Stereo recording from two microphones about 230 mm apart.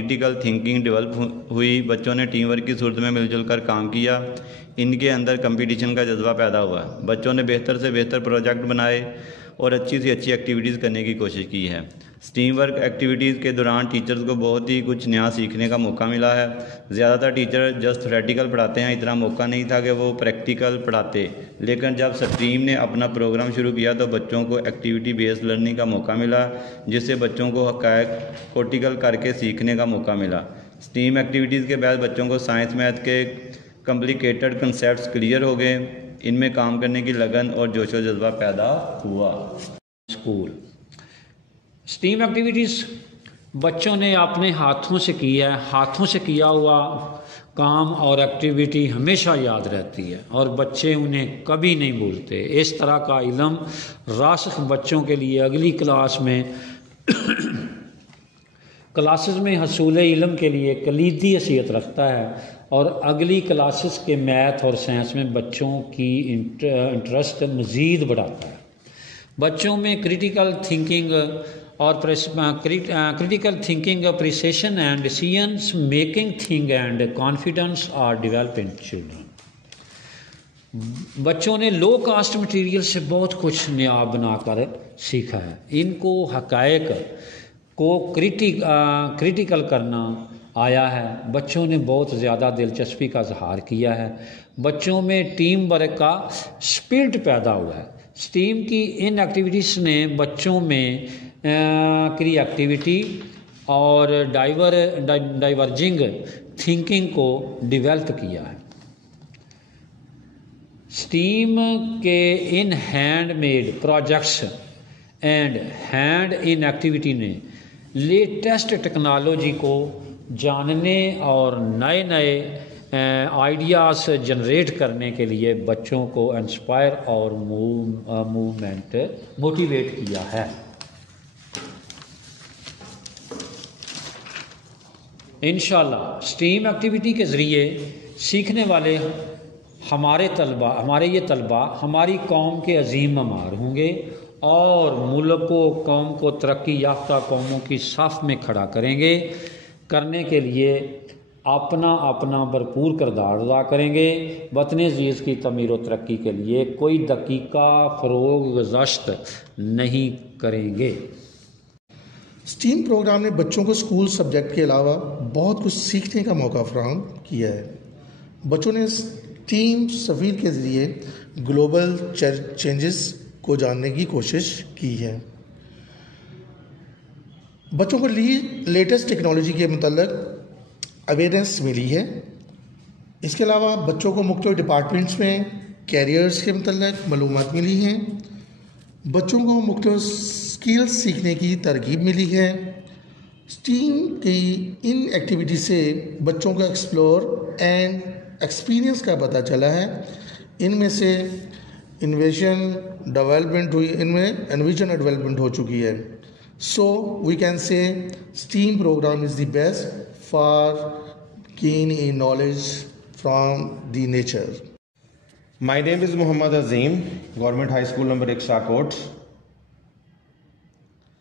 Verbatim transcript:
Critical thinking develop हुई, बच्चों ने टीम वर्क की सूरत में मिलजुल कर काम किया, इनके अंदर कंपटीशन का जज्बा पैदा हुआ, बच्चों ने बेहतर से बेहतर प्रोजेक्ट बनाए और अच्छी से अच्छी एक्टिविटीज़ करने की कोशिश की है। टीम वर्क एक्टिविटीज़ के दौरान टीचर्स को बहुत ही कुछ नया सीखने का मौका मिला है। ज़्यादातर टीचर जस्ट थ्योरेटिकल पढ़ाते हैं, इतना मौका नहीं था कि वो प्रैक्टिकल पढ़ाते, लेकिन जब स्ट्रीम ने अपना प्रोग्राम शुरू किया तो बच्चों को एक्टिविटी बेस्ड लर्निंग का मौका मिला, जिससे बच्चों को हक़ाइक़ प्रैक्टिकल करके सीखने का मौका मिला। स्टीम एक्टिविटीज़ के बाद बच्चों को साइंस मैथ के कॉम्प्लिकेटेड कंसेप्ट्स क्लियर हो गए, इनमें काम करने की लगन और जोश व जज्बा पैदा हुआ। स्कूल स्टीम एक्टिविटीज़ बच्चों ने अपने हाथों से किया है, हाथों से किया हुआ काम और एक्टिविटी हमेशा याद रहती है और बच्चे उन्हें कभी नहीं भूलते। इस तरह का इल्म रासिख बच्चों के लिए अगली क्लास में क्लासेस में हसूल इल्म के लिए कलीदी हैसियत रखता है और अगली क्लासेस के मैथ और साइंस में बच्चों की इंटरेस्ट मज़ीद बढ़ाता है। बच्चों में क्रिटिकल थिंकिंग और critical thinking, appreciation and decisions making thing and confidence are develop in children. बच्चों ने लो कास्ट मटेरियल से बहुत कुछ नया बनाकर सीखा है। इनको हक़ाइक़ को क्रिटिक क्रिटिकल करना आया है। बच्चों ने बहुत ज़्यादा दिलचस्पी का इजहार किया है। बच्चों में टीम वर्क का स्पिरिट पैदा हुआ है। स्टीम की इन एक्टिविटीज़ ने बच्चों में क्रिएटिविटी और डाइवर डाइवर्जिंग थिंकिंग को डेवलप किया है। स्टीम के इन handmade projects and hand in activity ने लेटेस्ट टेक्नोलॉजी को जानने और नए नए आइडियाज़ जनरेट करने के लिए बच्चों को इंस्पायर और मूव मूवमेंट मोटिवेट किया है। इंशाल्लाह स्टीम एक्टिविटी के ज़रिए सीखने वाले हमारे तलबा हमारे ये तलबा हमारी कौम के अजीम ममार होंगे और मुल्क को कौम को तरक्की याफ्ता कौमों की साफ में खड़ा करेंगे करने के लिए अपना अपना भरपूर किरदार अदा करेंगे। वतन अज़ीज़ की तमीर व तरक्की के लिए कोई दकीका फ़रोग़ गुज़श्त नहीं करेंगे। स्टीम प्रोग्राम ने बच्चों को स्कूल सब्जेक्ट के अलावा बहुत कुछ सीखने का मौका फराहम किया है। बच्चों ने स्टीम सफ़ीर के ज़रिए ग्लोबल चेंजेस को जानने की कोशिश की है। बच्चों को लेटेस्ट टेक्नोलॉजी के मतलब अवेयरनेस मिली है। इसके अलावा बच्चों को मुख्तलिफ डिपार्टमेंट्स में कैरियर्स के मतलब मालूमात मिली हैं। बच्चों को मुख्तलिफ स्किल्स सीखने की तरगीब मिली है। स्टीम की इन एक्टिविटी से बच्चों का एक्सप्लोर एंड एक्सपीरियंस का पता चला है। इनमें से इन्वेशन डेवलपमेंट हुई इनमें इन्वेशन डेवलपमेंट हो चुकी है। So we can say steam programme is the best for gaining knowledge from the nature. My name is Muhammad Azim, Government High School number Iksakot.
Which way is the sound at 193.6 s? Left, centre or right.
Left.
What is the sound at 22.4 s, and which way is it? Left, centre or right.
A man's voice, left.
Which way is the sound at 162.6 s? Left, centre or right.
Left.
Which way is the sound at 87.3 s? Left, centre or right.
Left.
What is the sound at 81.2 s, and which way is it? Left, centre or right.
A man's voice, left.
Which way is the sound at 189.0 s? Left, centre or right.
Left.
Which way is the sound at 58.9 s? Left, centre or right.
Left.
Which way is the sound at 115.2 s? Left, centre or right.
Left.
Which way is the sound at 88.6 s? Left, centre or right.
Left.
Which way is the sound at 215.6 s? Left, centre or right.
Left.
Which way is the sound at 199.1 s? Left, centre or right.
Left.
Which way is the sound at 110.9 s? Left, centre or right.
Left.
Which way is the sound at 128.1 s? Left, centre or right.
Left.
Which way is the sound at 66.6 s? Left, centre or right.
Left.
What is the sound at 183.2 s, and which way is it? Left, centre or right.
A man's voice, left.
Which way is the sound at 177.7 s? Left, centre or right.
Left.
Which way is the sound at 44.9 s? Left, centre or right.
Left.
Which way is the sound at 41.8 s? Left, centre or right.
Left.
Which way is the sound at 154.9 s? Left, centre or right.
Left.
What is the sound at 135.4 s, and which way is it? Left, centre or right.
A man's voice, left.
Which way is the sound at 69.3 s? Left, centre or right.
Left.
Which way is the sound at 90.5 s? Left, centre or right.
Left.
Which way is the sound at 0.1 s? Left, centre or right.
Left.